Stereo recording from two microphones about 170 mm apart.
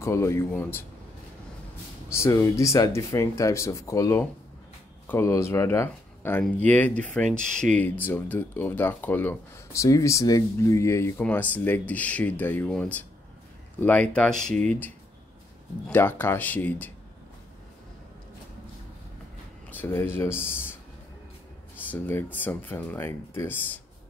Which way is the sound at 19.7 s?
10° left (ahead or behind).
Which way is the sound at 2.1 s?
15° left (ahead or behind).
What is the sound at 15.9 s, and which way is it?
Speech, 10° left (ahead or behind).